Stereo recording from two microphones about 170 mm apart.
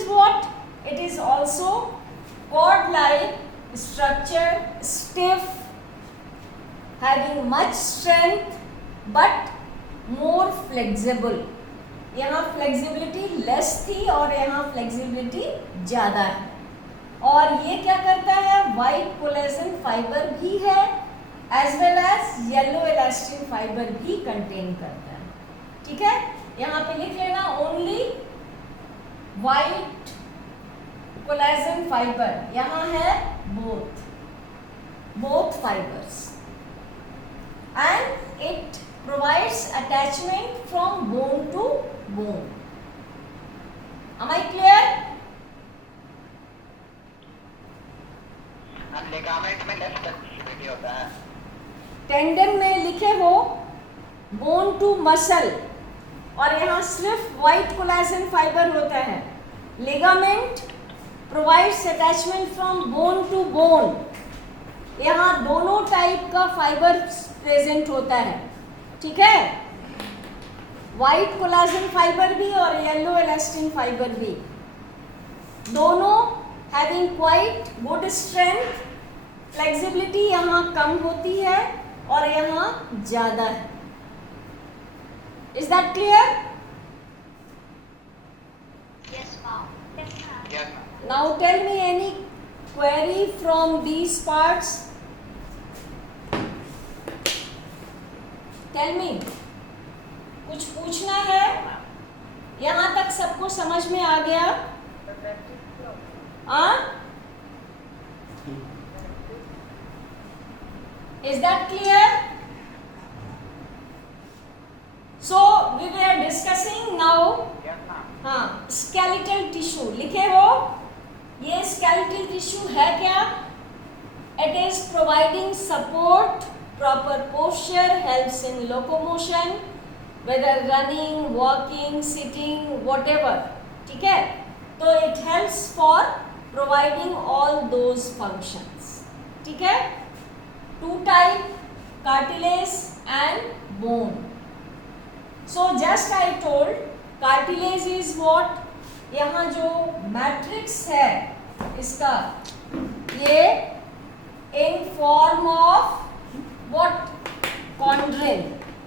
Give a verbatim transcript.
what? It is also cord-like structure, stiff, having much strength but more flexible. यहाँ flexibility less थी और यहाँ flexibility ज़्यादा है. और ये क्या करता है? white collagen fiber भी है as well as yellow elastin fiber भी contain करता है. ठीक है, यहाँ पे लिख लेना only white collagen fiber. यहाँ है both both fibers and it provides attachment from bone to bone. Am I clear? And ligament में less flexibility होता है. टेंडन में लिखे हो bone to muscle और यहाँ सिर्फ white collagen fiber होता है. ligament provides attachment from bone to bone. यहाँ दोनों टाइप का फाइबर प्रेजेंट होता है. ठीक है, व्हाइट कोलाजन फाइबर भी और येलो इलास्टिन फाइबर भी, दोनों having quite good strength. Flexibility यहाँ कम होती है और यहाँ ज़्यादा है. Is that clear? Yes ma'am. Now tell me any query from these parts. Tell me, कुछ पूछना है? यहाँ तक सबको समझ में आ गया? हाँ, is that clear? So we were discussing now. हाँ, स्केलेटल टिश्यू लिखे हो. ये स्केलेटल टिश्यू है क्या? It is providing support, proper posture, helps in locomotion, whether running, walking, sitting, whatever. ठीक है, तो it helps for providing all those functions. ठीक है, two type, cartilage and bone. So just I told cartilage is what? यहाँ जो matrix है इसका, ये in form of what? Chondrin.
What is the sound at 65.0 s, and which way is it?
A woman's voice, 20° left (ahead or behind).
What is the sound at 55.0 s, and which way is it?
A woman's voice, 20° left (ahead or behind).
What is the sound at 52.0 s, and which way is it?
A woman's voice, 20° left (ahead or behind).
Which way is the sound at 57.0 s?
20° left (ahead or behind).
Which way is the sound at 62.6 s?
15° left (ahead or behind).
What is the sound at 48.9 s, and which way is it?
Speech, 40° left (ahead or behind).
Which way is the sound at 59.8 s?
20° left (ahead or behind).